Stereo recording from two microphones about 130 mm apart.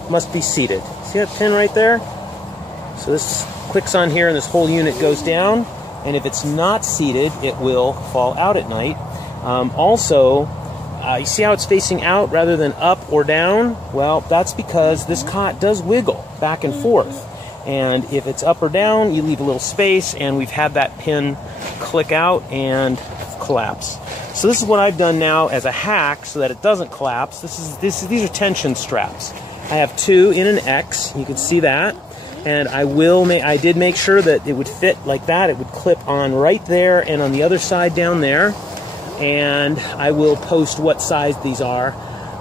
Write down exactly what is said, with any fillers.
must be seated. See that pin right there? So this clicks on here and this whole unit goes down, and if it's not seated, it will fall out at night. Um, also, uh, you see how it's facing out rather than up or down? Well, that's because this cot does wiggle back and forth. And if it's up or down, you leave a little space, and we've had that pin click out and collapse. So this is what I've done now as a hack so that it doesn't collapse. This is, this, these are tension straps. I have two in an X, you can see that. And I will make, I did make sure that it would fit like that. It would clip on right there and on the other side down there. And I will post what size these are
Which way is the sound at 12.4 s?
30° left (ahead or behind).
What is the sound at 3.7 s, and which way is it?
Speech, 30° left (ahead or behind).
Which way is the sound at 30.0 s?
35° left (ahead or behind).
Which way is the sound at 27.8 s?
70° left (ahead or behind).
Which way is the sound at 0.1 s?
30° left (ahead or behind).